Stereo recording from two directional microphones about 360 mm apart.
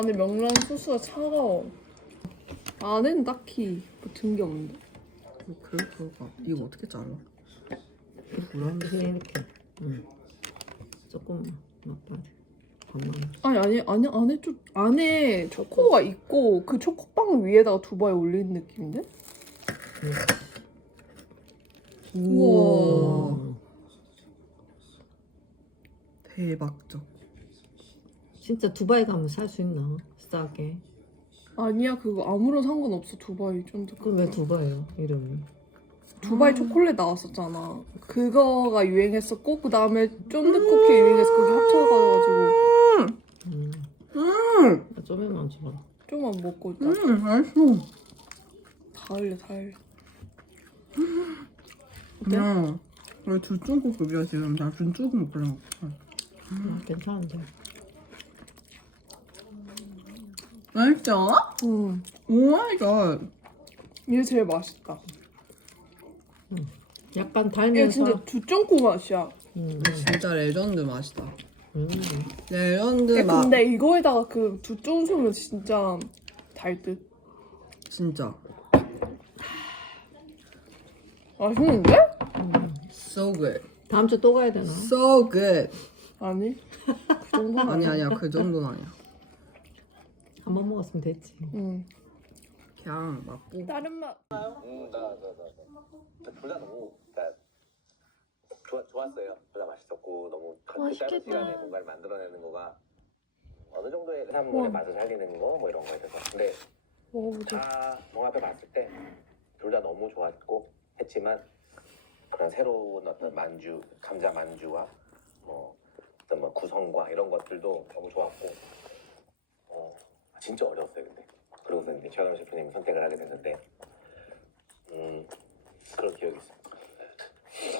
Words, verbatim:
안에 명란 소스가 차가워. 안에는 딱히 뭐 든 게 없는데. 그래 그럴까? 이거 어떻게 잘라? 물한데 이렇게. 응. 조금 맞다. 아니 아니 아니 안에 좀 안에 초코가 있고 그 초코빵 위에다가 두바이 올린 느낌인데? 응. 우와. 대박적. 진짜 두바이 가면 살 수 있나? 싸게. 아니야 그거 아무런 상관없어. 두바이 쫀득. 그럼 왜 두바이야 이름이? 두바이 아. 초콜릿 나왔었잖아. 그거가 유행했었고 그 다음에 쫀득 쿠키 유행해서 그게 합쳐가지고 음. 음. 좀만 줘라. 좀만 먹고 있다. 음, 맛있어. 다 흘려 다 흘려. 어때? 야, 왜 준쭈국급이야 지금? 나 준쭈국 먹으려고. 음, 괜찮은데. 맛있어? 응. 오 마이 갓. 이게 제일 맛있다. 응. 약간 달면서. 이게 진짜 주쫑국 맛이야. 음. 진짜 레전드 맛이다. 음. 레전드 맛. 근데 이거에다가 그 두쫑 소면 진짜 달 듯. 진짜. 맛있는데? 음. So good. 다음 주 또 가야 되나? So good. 아니. 그 정도는 아니 아니야. 그 정도는 아니야. 한 번 먹었으면 됐지. 응. 그냥 맛보. 다른 맛. 음, 나, 나, 나, 나. 둘 다 너무 좋아, 좋았어요. 둘 다 맛있었고 너무 그 짧은 시간에 뭔가를 만들어내는 거가 어느 정도의 해산물의 맛을 살리는 거 뭐 이런 거에 대해서. 근데 다 종합해 봤을 때 둘 다 너무 좋았고 했지만 그런 새로운 어떤 만주, 감자 만주와 뭐 어떤 뭐 구성과 이런 것들도 너무 좋았고. 어. 진짜 어려웠어요, 근데. 그러고서 이제 최하동 셰프님이 선택을 하게 됐는데, 음, 그런 기억이 있어요.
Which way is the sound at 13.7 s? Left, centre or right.
Centre.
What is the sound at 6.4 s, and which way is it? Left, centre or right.
Speech, centre.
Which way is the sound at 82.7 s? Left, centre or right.
Centre.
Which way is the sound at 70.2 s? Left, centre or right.
Centre.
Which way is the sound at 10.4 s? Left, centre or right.
Centre.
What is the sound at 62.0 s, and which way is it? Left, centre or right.
Speech, centre.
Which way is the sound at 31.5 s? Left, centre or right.
Centre.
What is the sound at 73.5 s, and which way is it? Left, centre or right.
A woman's voice, centre.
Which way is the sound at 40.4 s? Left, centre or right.
Centre.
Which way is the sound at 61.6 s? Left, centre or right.
Centre.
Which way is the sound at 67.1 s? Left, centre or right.
Left.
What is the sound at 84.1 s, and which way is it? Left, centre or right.
Speech, left.